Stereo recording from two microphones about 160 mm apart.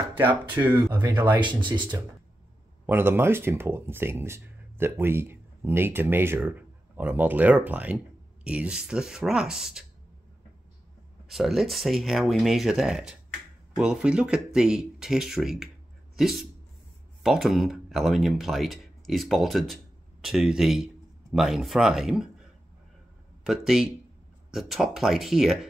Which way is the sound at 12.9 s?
5° right (ahead or behind).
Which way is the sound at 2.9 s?
15° right (ahead or behind).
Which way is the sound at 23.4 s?
Centre (ahead or behind).